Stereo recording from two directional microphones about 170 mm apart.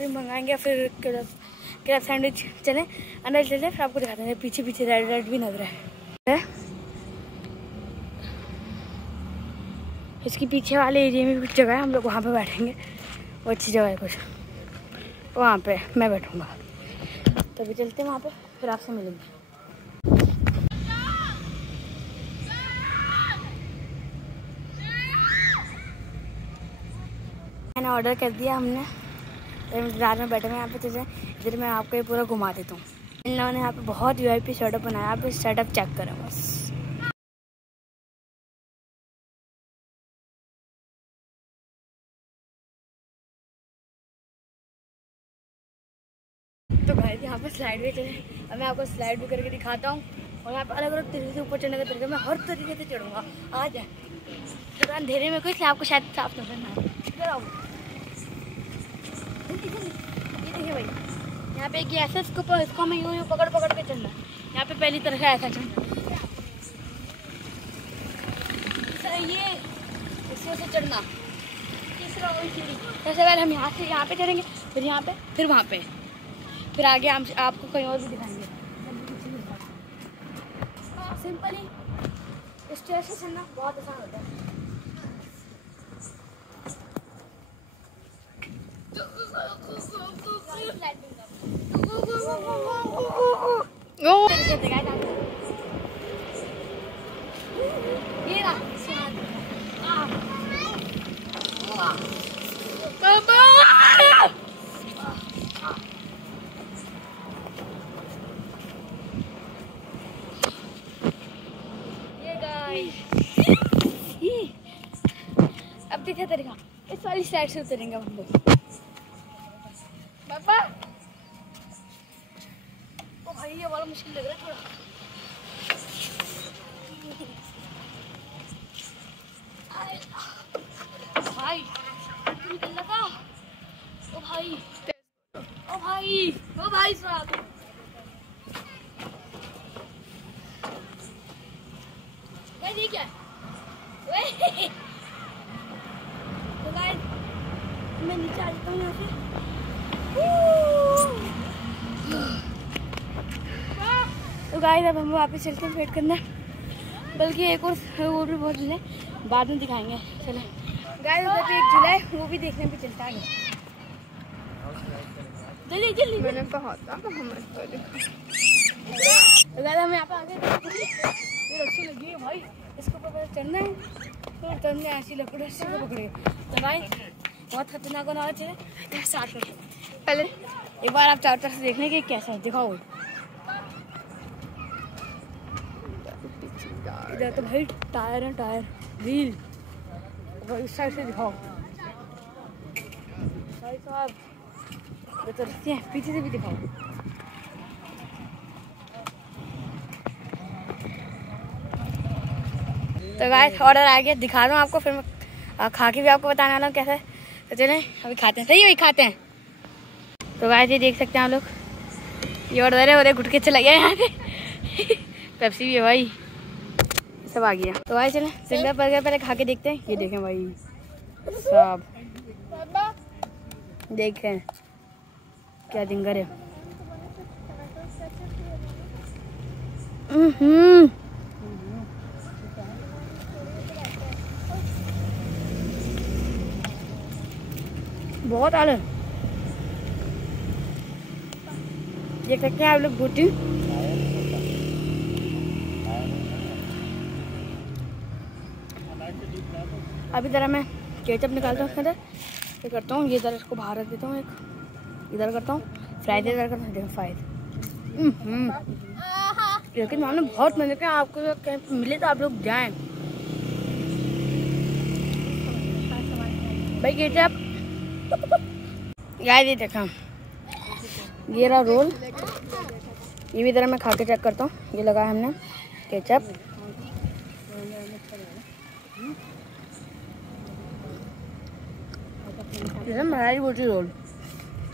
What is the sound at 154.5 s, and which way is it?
Speech, 10° right (ahead or behind).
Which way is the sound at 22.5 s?
70° right (ahead or behind).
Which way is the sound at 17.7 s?
20° right (ahead or behind).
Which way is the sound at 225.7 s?
10° left (ahead or behind).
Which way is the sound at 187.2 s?
45° right (ahead or behind).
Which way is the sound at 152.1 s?
20° right (ahead or behind).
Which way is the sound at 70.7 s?
35° right (ahead or behind).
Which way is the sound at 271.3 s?
15° right (ahead or behind).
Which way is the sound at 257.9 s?
10° left (ahead or behind).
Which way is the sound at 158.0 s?
10° right (ahead or behind).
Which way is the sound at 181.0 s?
35° right (ahead or behind).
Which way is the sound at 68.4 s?
60° right (ahead or behind).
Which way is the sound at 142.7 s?
25° right (ahead or behind).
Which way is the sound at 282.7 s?
15° right (ahead or behind).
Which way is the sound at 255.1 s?
Centre (ahead or behind).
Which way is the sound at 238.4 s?
10° left (ahead or behind).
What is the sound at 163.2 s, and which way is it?
Speech, 75° right (ahead or behind).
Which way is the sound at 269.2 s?
Centre (ahead or behind).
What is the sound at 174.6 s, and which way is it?
Speech, 45° right (ahead or behind).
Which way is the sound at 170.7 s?
55° right (ahead or behind).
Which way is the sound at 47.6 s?
10° right (ahead or behind).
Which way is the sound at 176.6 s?
40° left (ahead or behind).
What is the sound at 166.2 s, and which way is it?
Speech, 15° right (ahead or behind).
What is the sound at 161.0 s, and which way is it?
Speech, 15° right (ahead or behind).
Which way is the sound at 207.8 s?
30° left (ahead or behind).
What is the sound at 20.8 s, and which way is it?
Vehicle, 35° right (ahead or behind).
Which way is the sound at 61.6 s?
5° left (ahead or behind).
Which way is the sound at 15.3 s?
10° right (ahead or behind).